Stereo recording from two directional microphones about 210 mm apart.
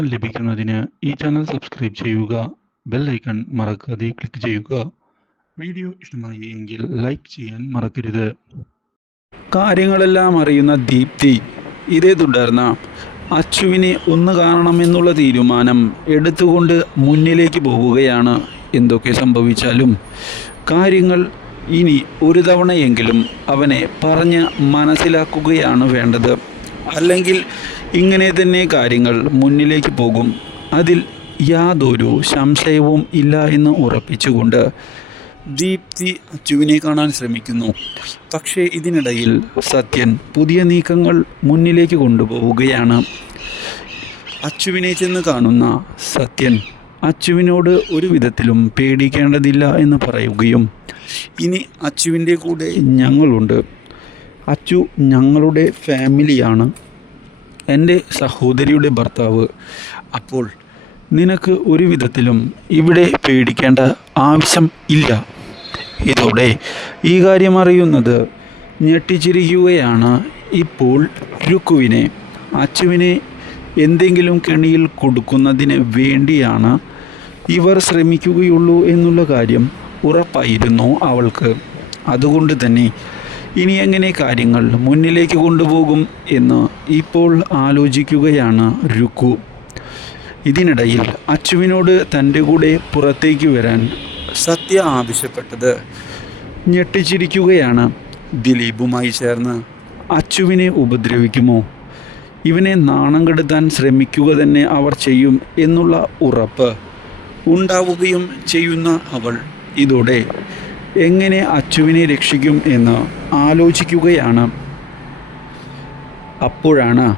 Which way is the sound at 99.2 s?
Centre (ahead or behind).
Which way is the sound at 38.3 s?
Centre (ahead or behind).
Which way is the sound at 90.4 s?
50° left (ahead or behind).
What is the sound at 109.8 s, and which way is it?
Speech, 50° left (ahead or behind).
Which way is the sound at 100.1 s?
50° left (ahead or behind).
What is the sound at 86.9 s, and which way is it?
Speech, 50° left (ahead or behind).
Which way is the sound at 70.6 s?
45° left (ahead or behind).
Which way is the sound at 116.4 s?
40° left (ahead or behind).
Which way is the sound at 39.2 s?
50° left (ahead or behind).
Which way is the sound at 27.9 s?
55° left (ahead or behind).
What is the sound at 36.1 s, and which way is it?
Speech, 50° left (ahead or behind).